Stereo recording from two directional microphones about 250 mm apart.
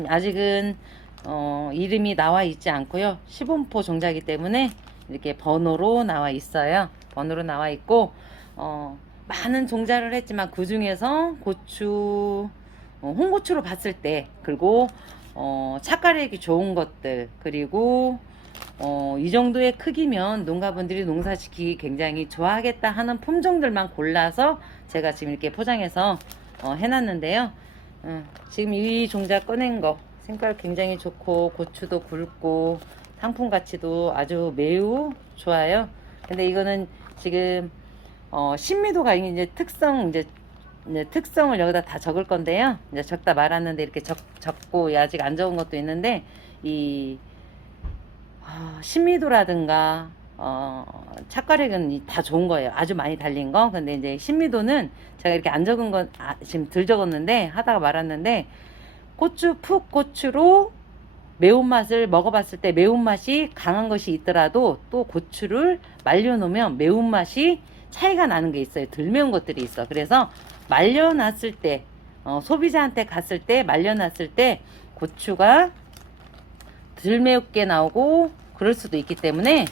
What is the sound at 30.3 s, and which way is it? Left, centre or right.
Speech, right.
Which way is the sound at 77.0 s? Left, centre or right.
Centre.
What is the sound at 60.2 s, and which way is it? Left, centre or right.
Speech, right.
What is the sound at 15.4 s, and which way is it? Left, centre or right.
Speech, right.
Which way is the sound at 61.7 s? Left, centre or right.
Centre.